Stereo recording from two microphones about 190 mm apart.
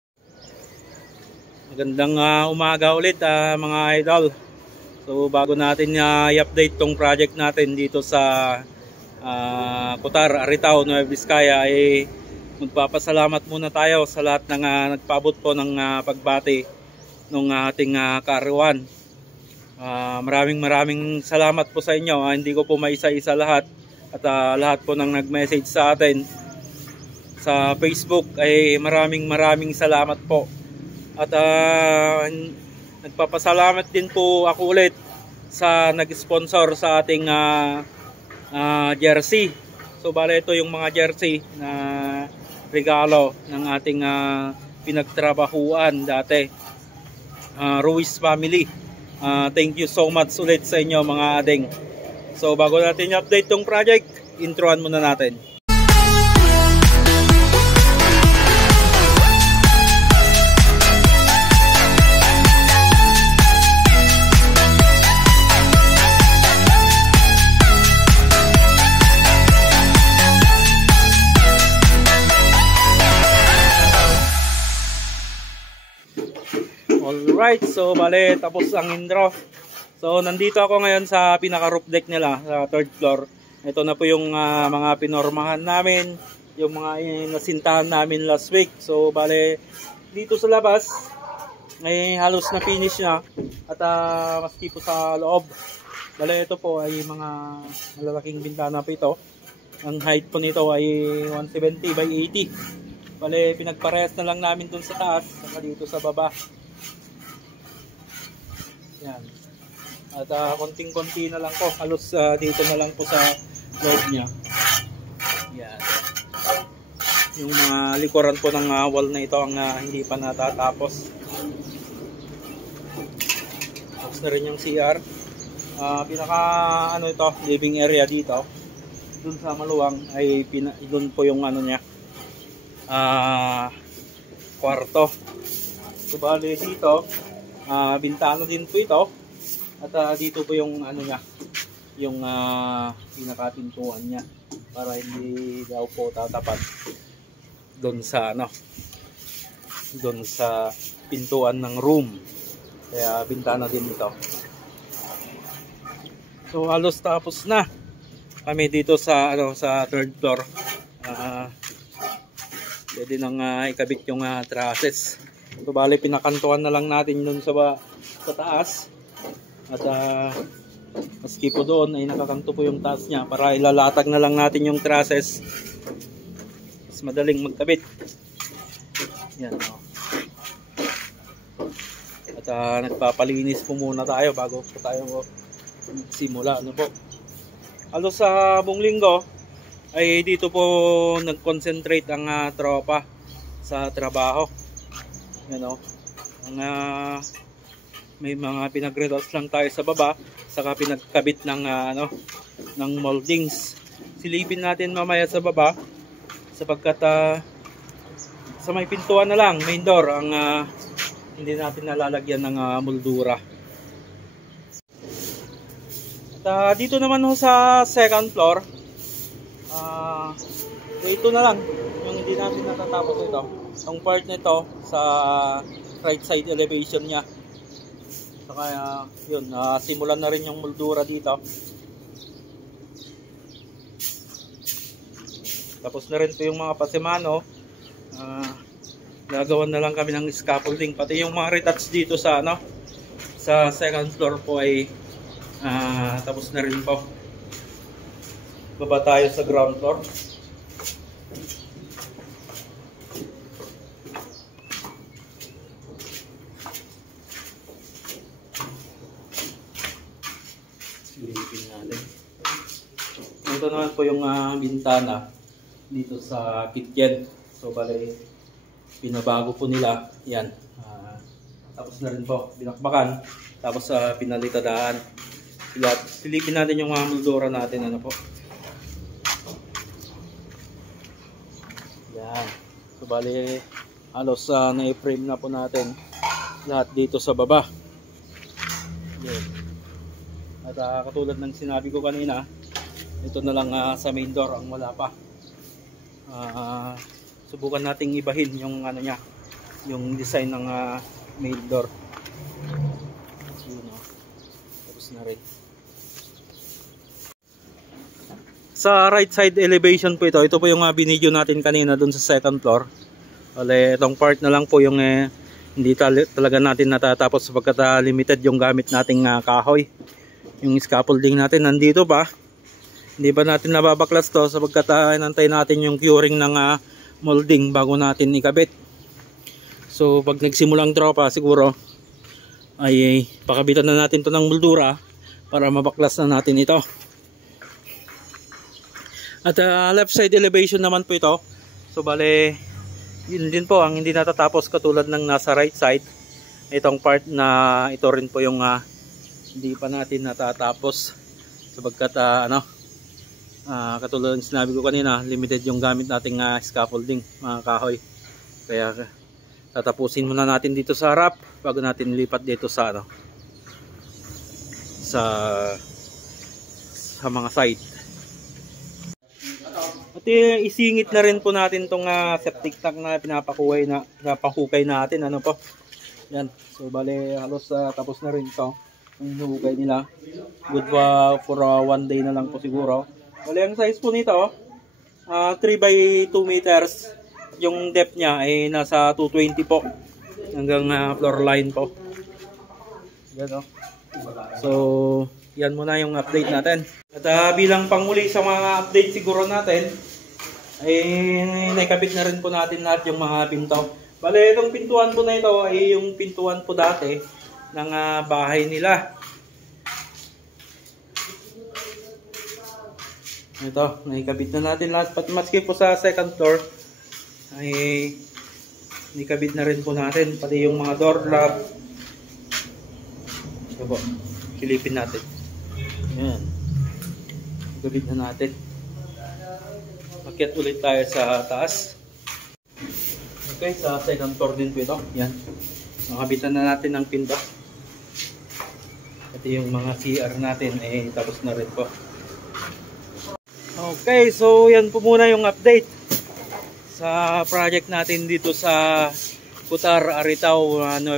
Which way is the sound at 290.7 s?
35° right (ahead or behind).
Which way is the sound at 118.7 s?
5° left (ahead or behind).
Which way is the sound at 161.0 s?
Centre (ahead or behind).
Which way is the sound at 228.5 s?
20° right (ahead or behind).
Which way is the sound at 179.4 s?
5° left (ahead or behind).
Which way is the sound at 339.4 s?
70° right (ahead or behind).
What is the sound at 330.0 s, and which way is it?
Speech, 45° right (ahead or behind).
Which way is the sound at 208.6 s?
5° right (ahead or behind).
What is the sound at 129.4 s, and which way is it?
Speech, 20° right (ahead or behind).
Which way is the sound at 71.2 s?
Centre (ahead or behind).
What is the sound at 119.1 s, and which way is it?
Speech, 10° right (ahead or behind).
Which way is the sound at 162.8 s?
Centre (ahead or behind).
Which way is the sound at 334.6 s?
45° right (ahead or behind).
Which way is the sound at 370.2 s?
Centre (ahead or behind).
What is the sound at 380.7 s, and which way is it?
A man's voice, 25° right (ahead or behind).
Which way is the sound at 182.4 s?
Centre (ahead or behind).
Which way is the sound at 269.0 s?
20° right (ahead or behind).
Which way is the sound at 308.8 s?
10° right (ahead or behind).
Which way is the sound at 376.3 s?
25° right (ahead or behind).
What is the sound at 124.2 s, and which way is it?
Speech, 20° right (ahead or behind).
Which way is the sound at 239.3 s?
5° right (ahead or behind).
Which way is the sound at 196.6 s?
5° right (ahead or behind).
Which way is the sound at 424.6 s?
5° right (ahead or behind).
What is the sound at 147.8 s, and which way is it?
A man's voice, 10° right (ahead or behind).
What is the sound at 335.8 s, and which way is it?
Speech, 20° right (ahead or behind).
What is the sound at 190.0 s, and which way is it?
Speech, 5° right (ahead or behind).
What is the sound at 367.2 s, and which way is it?
Speech, 15° left (ahead or behind).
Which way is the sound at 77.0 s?
5° right (ahead or behind).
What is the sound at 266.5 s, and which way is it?
Speech, 20° right (ahead or behind).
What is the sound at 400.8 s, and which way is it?
Speech, 10° right (ahead or behind).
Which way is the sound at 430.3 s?
Centre (ahead or behind).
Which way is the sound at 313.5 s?
Centre (ahead or behind).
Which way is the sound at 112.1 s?
30° right (ahead or behind).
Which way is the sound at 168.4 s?
40° left (ahead or behind).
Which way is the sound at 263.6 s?
10° right (ahead or behind).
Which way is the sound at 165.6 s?
20° left (ahead or behind).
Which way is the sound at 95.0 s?
20° right (ahead or behind).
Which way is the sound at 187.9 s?
10° right (ahead or behind).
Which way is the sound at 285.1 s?
25° left (ahead or behind).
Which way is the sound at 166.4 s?
30° left (ahead or behind).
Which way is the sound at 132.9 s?
10° right (ahead or behind).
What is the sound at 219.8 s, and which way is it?
Mantra, 5° right (ahead or behind).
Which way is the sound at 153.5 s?
15° left (ahead or behind).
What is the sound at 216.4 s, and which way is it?
Speech, 5° right (ahead or behind).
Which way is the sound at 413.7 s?
20° left (ahead or behind).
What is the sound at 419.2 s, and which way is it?
Speech, 5° right (ahead or behind).